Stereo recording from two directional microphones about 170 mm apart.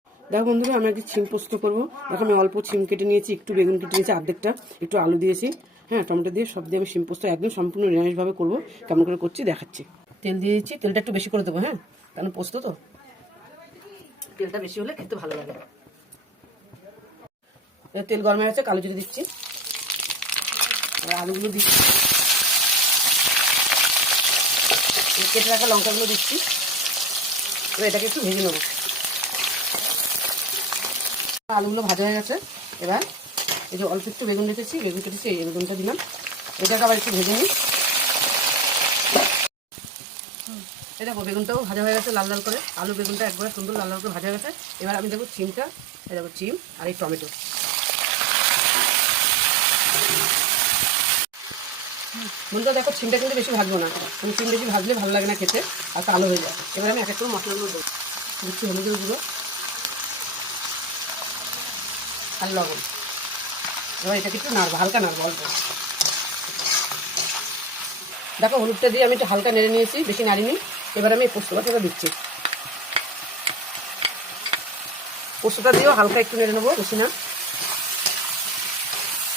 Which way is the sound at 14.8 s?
Centre (ahead or behind).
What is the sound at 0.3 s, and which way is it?
Speech, 50° right (ahead or behind).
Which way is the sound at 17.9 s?
15° right (ahead or behind).